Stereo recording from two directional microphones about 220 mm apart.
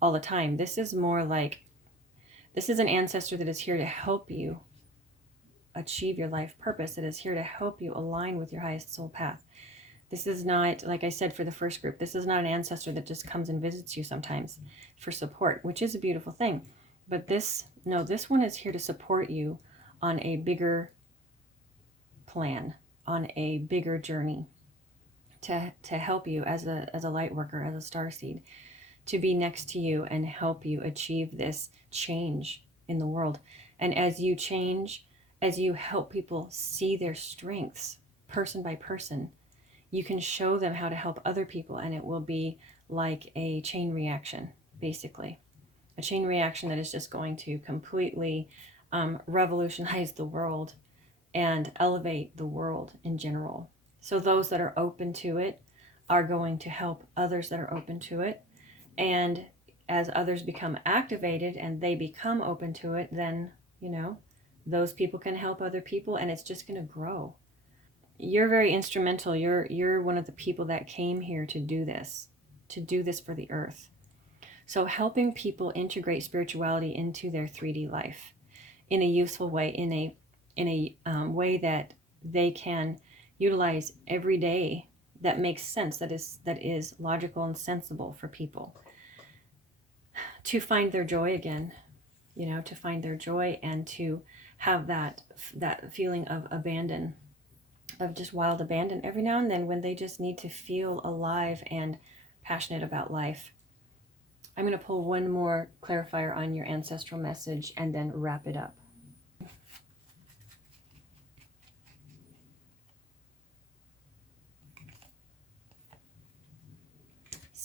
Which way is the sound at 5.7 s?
30° right (ahead or behind).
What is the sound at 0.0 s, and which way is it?
Speech, 30° right (ahead or behind).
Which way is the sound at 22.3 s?
30° right (ahead or behind).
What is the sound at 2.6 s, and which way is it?
Speech, 30° right (ahead or behind).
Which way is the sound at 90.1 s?
35° right (ahead or behind).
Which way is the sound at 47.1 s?
35° right (ahead or behind).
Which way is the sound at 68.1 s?
35° right (ahead or behind).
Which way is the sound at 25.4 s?
30° right (ahead or behind).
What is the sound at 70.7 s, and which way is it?
Speech, 30° right (ahead or behind).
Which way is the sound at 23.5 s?
30° right (ahead or behind).